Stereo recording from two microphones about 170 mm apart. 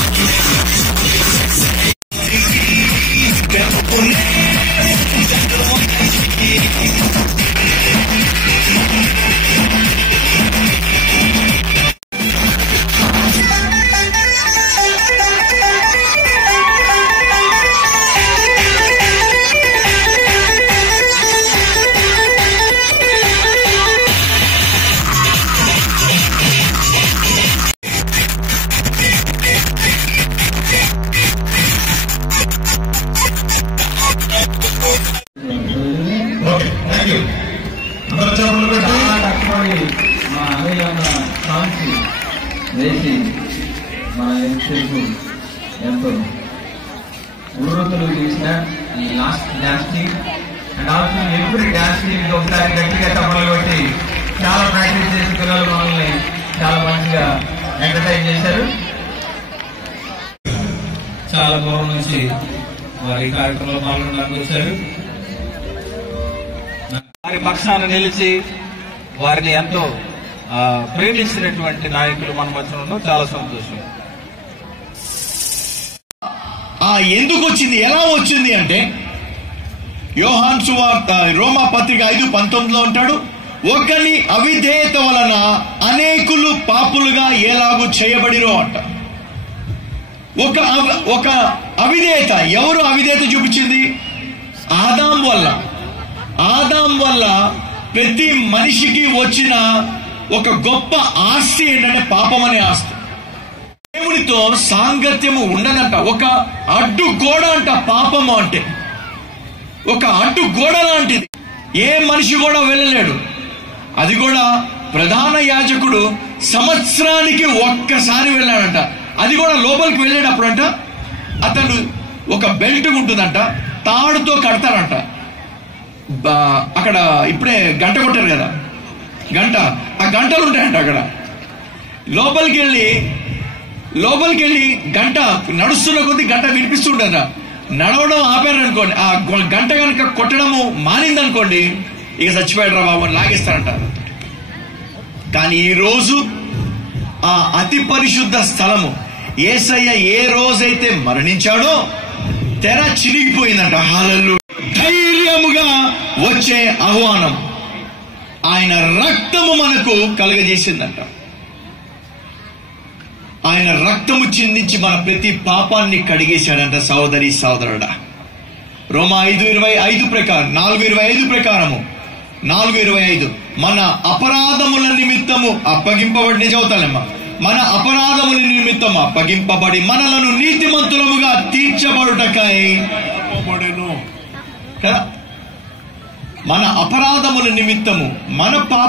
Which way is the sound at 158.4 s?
40° right (ahead or behind).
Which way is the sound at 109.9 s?
40° right (ahead or behind).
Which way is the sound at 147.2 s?
40° right (ahead or behind).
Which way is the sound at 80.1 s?
35° right (ahead or behind).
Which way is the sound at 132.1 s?
40° right (ahead or behind).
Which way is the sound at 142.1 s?
40° right (ahead or behind).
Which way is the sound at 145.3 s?
40° right (ahead or behind).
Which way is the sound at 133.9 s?
40° right (ahead or behind).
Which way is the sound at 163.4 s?
40° right (ahead or behind).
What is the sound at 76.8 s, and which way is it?
A man's voice, 40° right (ahead or behind).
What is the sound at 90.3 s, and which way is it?
A man's voice, 45° right (ahead or behind).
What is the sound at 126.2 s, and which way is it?
A man's voice, 35° right (ahead or behind).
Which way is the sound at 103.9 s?
40° right (ahead or behind).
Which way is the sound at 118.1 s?
35° right (ahead or behind).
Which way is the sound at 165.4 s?
40° right (ahead or behind).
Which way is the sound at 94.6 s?
40° right (ahead or behind).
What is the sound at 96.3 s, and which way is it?
Speech, 40° right (ahead or behind).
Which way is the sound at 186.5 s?
40° right (ahead or behind).